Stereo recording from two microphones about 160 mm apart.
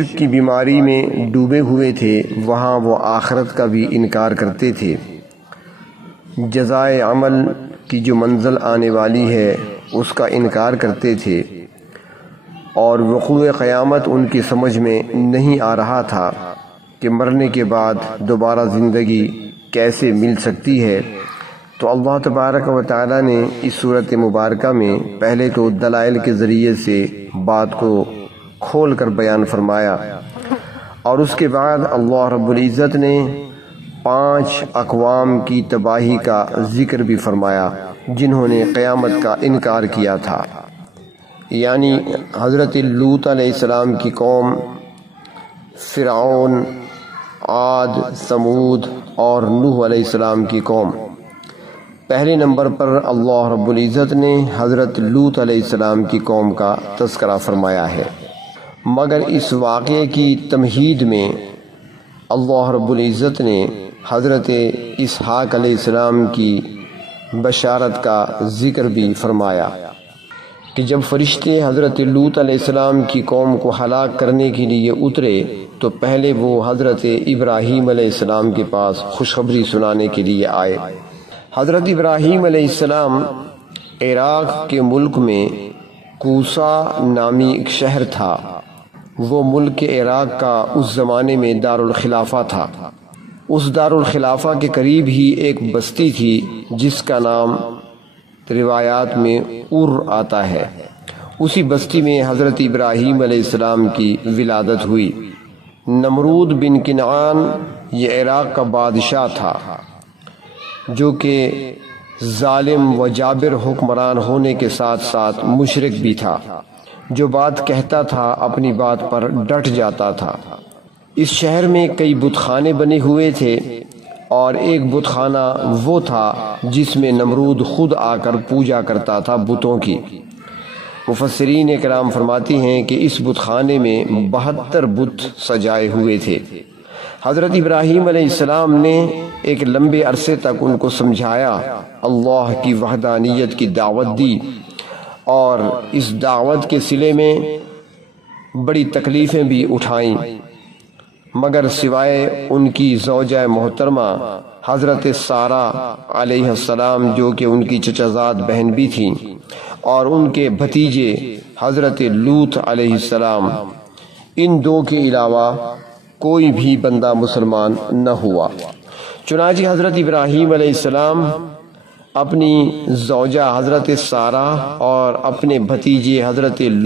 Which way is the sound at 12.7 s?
15° right (ahead or behind).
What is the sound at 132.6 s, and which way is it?
Speech, 40° right (ahead or behind).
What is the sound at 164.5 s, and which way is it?
A man's voice, 25° right (ahead or behind).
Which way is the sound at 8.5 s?
20° right (ahead or behind).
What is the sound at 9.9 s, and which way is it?
Speech, 15° right (ahead or behind).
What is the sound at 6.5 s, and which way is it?
Speech, 15° right (ahead or behind).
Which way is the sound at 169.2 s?
40° right (ahead or behind).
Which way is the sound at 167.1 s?
25° right (ahead or behind).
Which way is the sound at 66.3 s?
25° right (ahead or behind).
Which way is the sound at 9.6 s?
Centre (ahead or behind).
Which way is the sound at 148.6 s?
40° right (ahead or behind).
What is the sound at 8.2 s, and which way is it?
Speech, centre (ahead or behind).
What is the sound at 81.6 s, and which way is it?
A man's voice, 35° right (ahead or behind).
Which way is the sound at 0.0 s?
20° right (ahead or behind).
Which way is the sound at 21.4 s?
20° right (ahead or behind).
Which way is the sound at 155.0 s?
40° right (ahead or behind).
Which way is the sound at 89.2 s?
35° right (ahead or behind).